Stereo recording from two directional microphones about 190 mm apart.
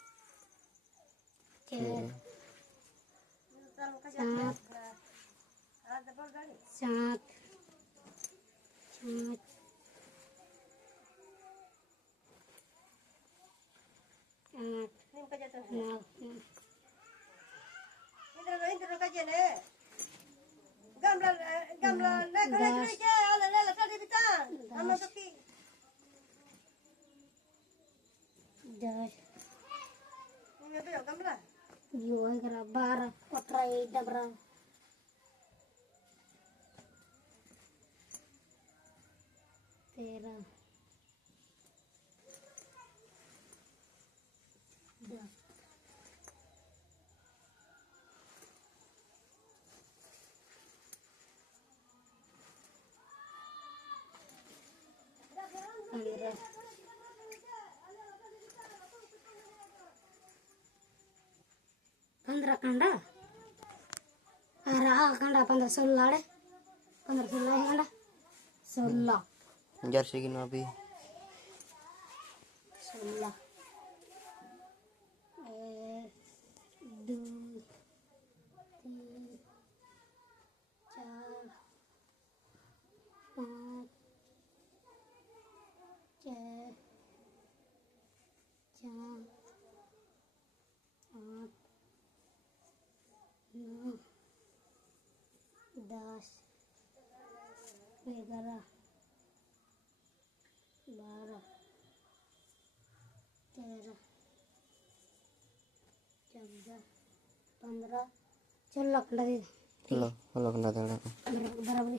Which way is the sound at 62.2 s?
75° right (ahead or behind).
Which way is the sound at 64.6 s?
60° right (ahead or behind).